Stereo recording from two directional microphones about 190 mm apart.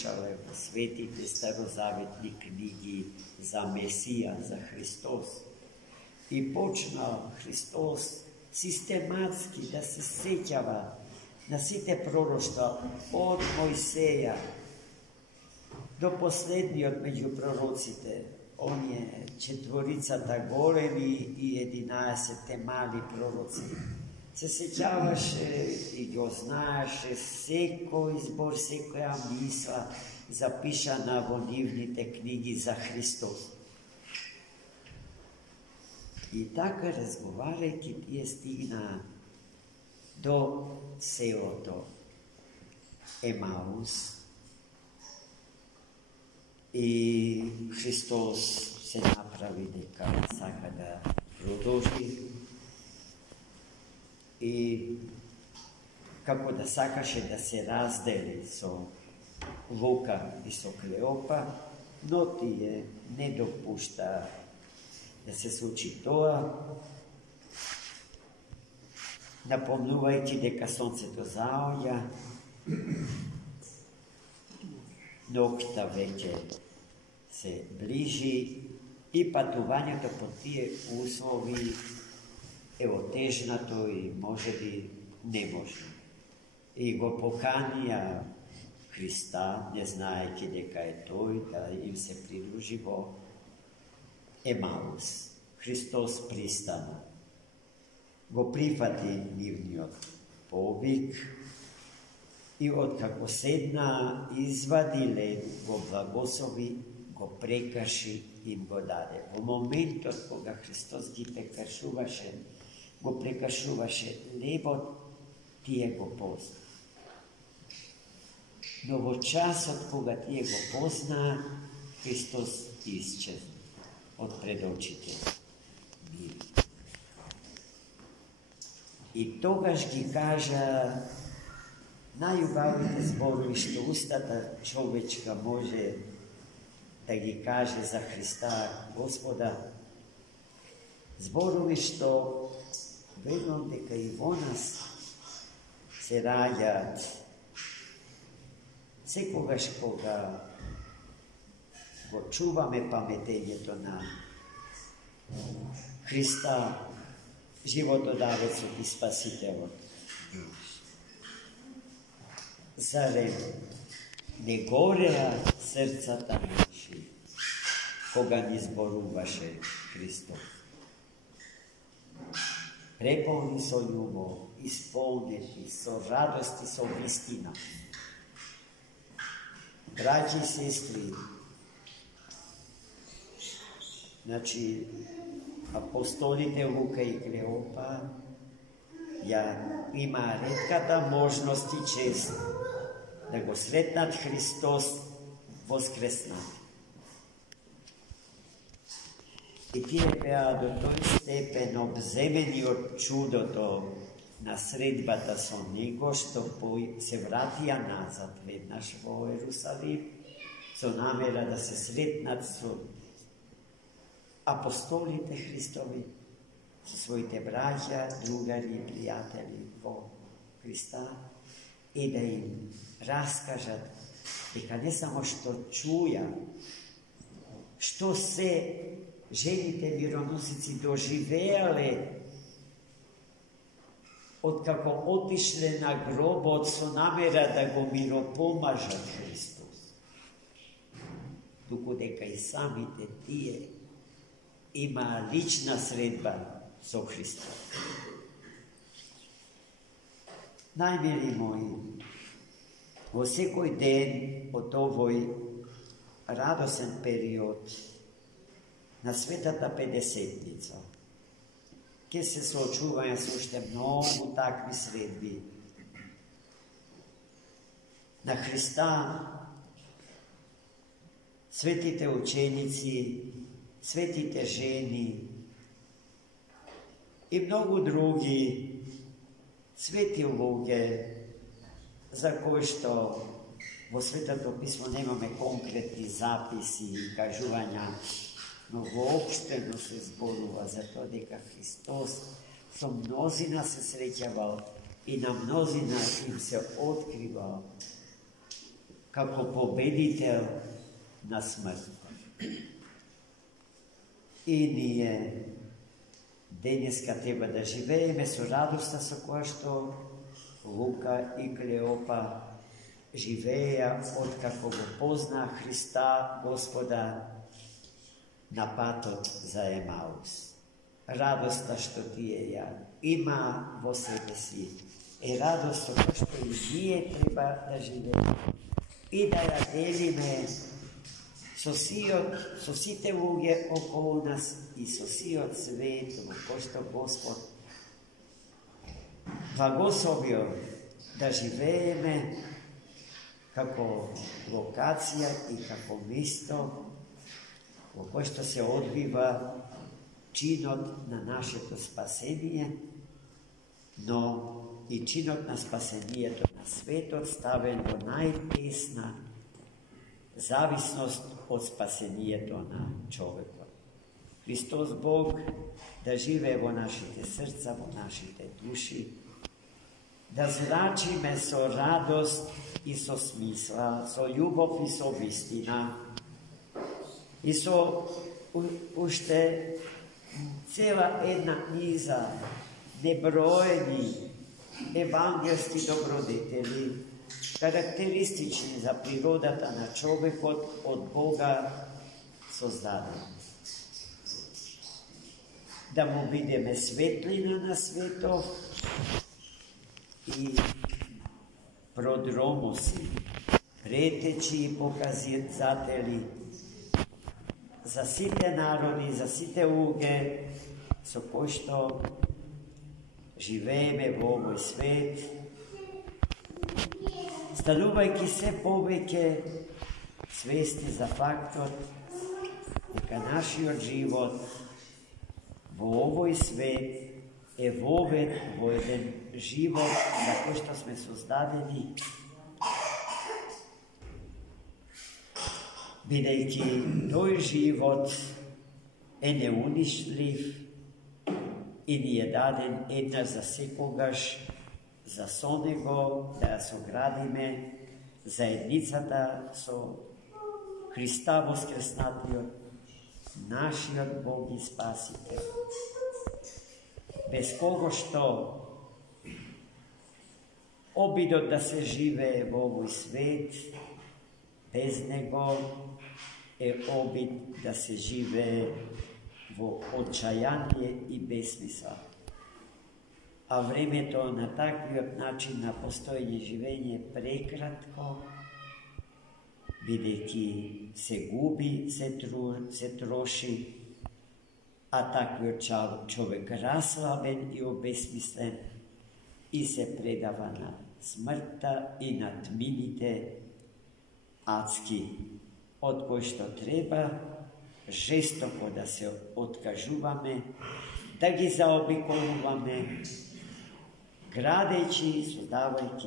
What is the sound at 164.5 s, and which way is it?
Speech, 55° left (ahead or behind).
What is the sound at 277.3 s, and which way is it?
A man's voice, 70° left (ahead or behind).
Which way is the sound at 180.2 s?
15° left (ahead or behind).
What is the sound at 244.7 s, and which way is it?
A man's voice, 70° left (ahead or behind).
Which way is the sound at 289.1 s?
Centre (ahead or behind).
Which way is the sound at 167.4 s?
Centre (ahead or behind).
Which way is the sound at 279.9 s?
70° left (ahead or behind).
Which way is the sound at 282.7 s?
Centre (ahead or behind).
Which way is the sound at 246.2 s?
65° left (ahead or behind).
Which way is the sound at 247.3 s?
Centre (ahead or behind).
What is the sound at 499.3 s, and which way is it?
A man's voice, 65° left (ahead or behind).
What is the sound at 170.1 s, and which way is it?
A man's voice, centre (ahead or behind).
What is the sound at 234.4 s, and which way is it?
A man's voice, 70° left (ahead or behind).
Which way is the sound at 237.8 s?
Centre (ahead or behind).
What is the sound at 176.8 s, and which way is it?
Speech, 15° left (ahead or behind).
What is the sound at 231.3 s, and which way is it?
A man's voice, 65° left (ahead or behind).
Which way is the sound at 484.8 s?
70° left (ahead or behind).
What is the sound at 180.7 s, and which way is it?
A man's voice, centre (ahead or behind).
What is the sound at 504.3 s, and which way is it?
A man's voice, 70° left (ahead or behind).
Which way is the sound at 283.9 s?
65° left (ahead or behind).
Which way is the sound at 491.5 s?
65° left (ahead or behind).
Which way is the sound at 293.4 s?
Centre (ahead or behind).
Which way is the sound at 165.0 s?
Centre (ahead or behind).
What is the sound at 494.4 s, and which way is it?
A man's voice, 65° left (ahead or behind).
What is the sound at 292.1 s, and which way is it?
A man's voice, centre (ahead or behind).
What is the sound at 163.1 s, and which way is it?
A man's voice, centre (ahead or behind).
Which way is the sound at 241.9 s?
75° left (ahead or behind).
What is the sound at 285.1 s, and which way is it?
A man's voice, centre (ahead or behind).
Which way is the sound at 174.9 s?
60° left (ahead or behind).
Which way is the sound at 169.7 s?
Centre (ahead or behind).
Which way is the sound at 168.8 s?
55° left (ahead or behind).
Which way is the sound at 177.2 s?
Centre (ahead or behind).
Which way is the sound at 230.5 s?
Centre (ahead or behind).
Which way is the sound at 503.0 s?
Centre (ahead or behind).